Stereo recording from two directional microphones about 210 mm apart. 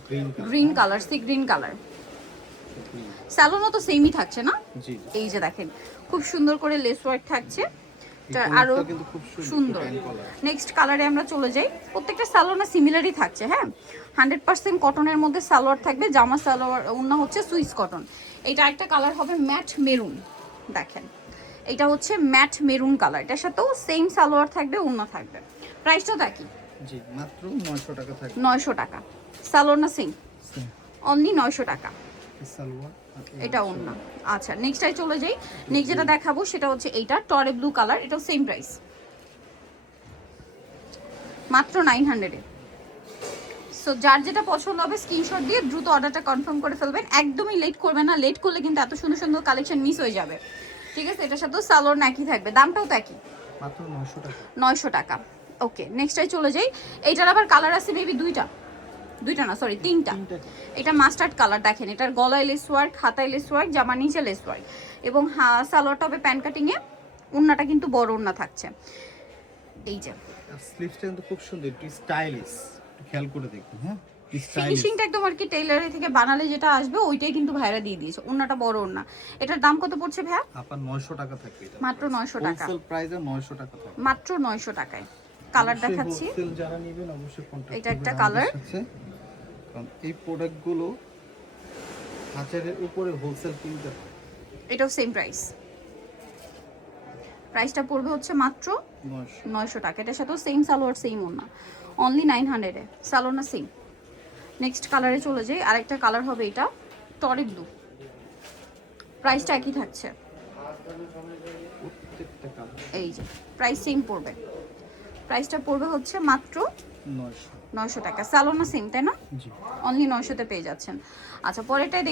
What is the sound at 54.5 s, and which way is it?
A woman's voice, 20° right (ahead or behind).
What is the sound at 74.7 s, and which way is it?
A woman's voice, 5° right (ahead or behind).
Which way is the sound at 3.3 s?
15° right (ahead or behind).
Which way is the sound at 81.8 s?
10° right (ahead or behind).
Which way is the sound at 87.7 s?
15° right (ahead or behind).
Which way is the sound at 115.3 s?
15° right (ahead or behind).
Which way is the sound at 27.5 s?
50° right (ahead or behind).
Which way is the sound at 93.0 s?
Centre (ahead or behind).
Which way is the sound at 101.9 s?
15° right (ahead or behind).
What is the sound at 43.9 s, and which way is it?
A woman's voice, 10° right (ahead or behind).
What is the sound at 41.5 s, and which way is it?
A woman's voice, 15° right (ahead or behind).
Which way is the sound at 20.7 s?
10° right (ahead or behind).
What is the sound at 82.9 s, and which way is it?
A woman's voice, centre (ahead or behind).